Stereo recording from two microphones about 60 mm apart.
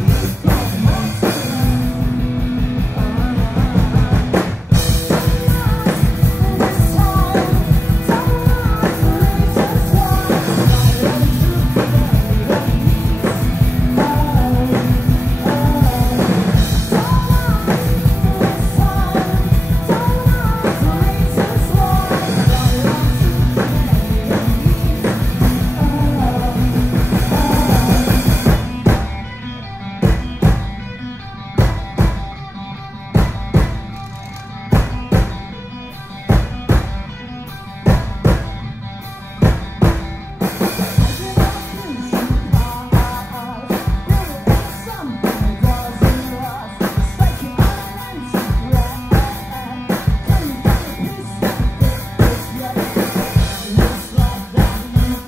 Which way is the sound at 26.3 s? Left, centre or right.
Left.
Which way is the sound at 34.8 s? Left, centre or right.
Right.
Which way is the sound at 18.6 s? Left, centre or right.
Centre.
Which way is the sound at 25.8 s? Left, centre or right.
Left.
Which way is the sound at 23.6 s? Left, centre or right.
Centre.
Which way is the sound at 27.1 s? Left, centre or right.
Right.